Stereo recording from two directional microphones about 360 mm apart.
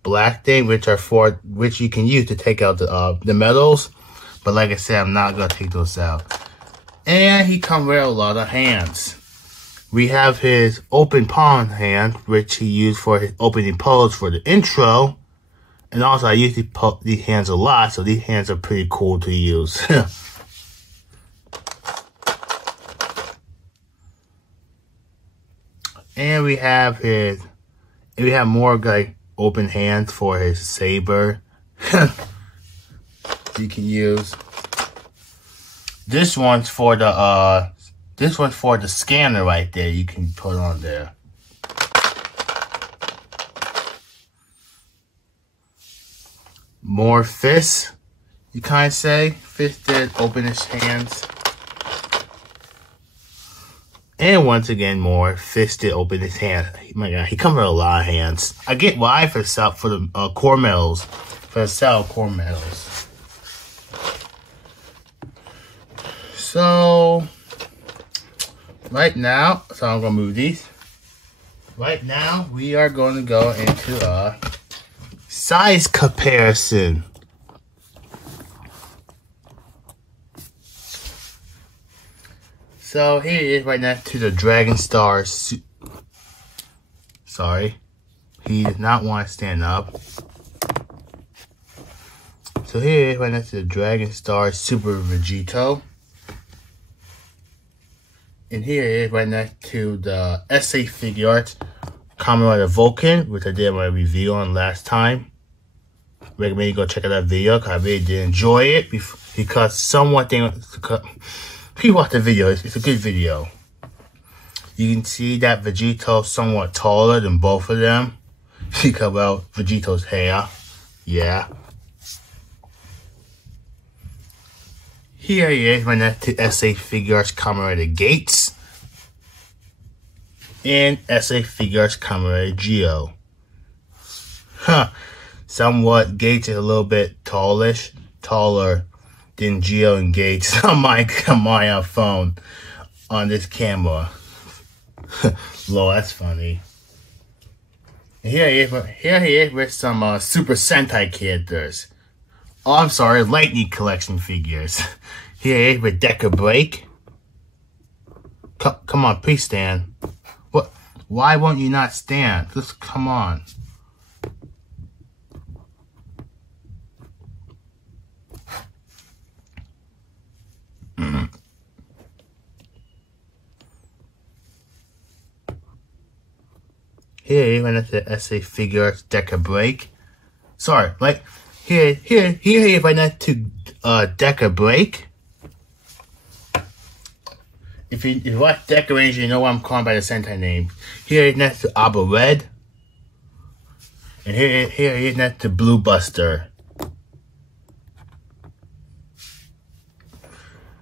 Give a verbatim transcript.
black thing, which are for which you can use to take out the uh, the metals. But like I said, I'm not gonna take those out. And he comes with a lot of hands. We have his open palm hand, which he used for his opening pose for the intro. And also, I use these hands a lot, so these hands are pretty cool to use. And we have his, and we have more like open hands for his saber. You can use. This one's for the uh, this one's for the scanner right there. You can put on there. More fists, you kind of say. Fisted, open his hands. And once again, more fisted, open his hand. My God, he comes with a lot of hands. I get why for the for the uh, core medals, for the Cell core medals. So right now, so I'm gonna move these. Right now, we are going to go into a size comparison. So here it is right next to the Dragon Star suit. Sorry. He does not want to stand up. So here it is right next to the Dragon Star Super Vegito. And here it is right next to the S A Figuarts Kamen Rider Vulcan, which I did my review on last time. Recommend you go check out that video because I really did enjoy it because someone think people watch the video, it's, it's a good video. You can see that Vegito's somewhat taller than both of them. Because about Vegito's hair. Yeah. Here he is right next to S A Figuarts Kamen Rider Gates. And S A Figuarts Kamen Rider Geo. Huh. Somewhat, Gates is a little bit tallish. Taller than Geo and Gates on my, on my uh, phone. On this camera. Lord, that's funny. And here he is, here he is with some uh, Super Sentai characters. Oh, I'm sorry, Lightning Collection figures. Here he is with Deca Break. C come on, please stand. What? Why won't you not stand? Just come on. Mm-hmm. Here, even at the S A Figuarts Deca Break. Sorry, like here, here, here, here, right next to uh, Deca Break. If you, if you watch Deca Ranger, you know what I'm calling by the Sentai name. Here is next to Abba Red. And here, here is next to Blue Buster.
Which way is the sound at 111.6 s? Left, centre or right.
Centre.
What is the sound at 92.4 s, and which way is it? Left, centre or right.
Speech, centre.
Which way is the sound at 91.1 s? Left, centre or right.
Right.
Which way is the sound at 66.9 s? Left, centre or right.
Centre.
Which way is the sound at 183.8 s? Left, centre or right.
Centre.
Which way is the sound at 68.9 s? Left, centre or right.
Centre.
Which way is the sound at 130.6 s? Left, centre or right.
Centre.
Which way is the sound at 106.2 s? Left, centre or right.
Centre.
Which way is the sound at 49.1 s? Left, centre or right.
Centre.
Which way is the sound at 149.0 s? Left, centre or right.
Centre.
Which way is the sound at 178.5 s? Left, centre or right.
Centre.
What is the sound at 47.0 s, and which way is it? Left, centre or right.
Speech, centre.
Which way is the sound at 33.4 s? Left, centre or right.
Centre.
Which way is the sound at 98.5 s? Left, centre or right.
Centre.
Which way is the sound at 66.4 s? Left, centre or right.
Centre.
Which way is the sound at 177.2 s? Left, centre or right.
Centre.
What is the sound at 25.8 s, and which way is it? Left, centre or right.
Speech, centre.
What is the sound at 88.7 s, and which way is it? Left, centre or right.
Speech, centre.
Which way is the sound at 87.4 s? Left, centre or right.
Centre.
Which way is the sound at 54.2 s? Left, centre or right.
Centre.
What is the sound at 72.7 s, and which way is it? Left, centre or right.
Speech, centre.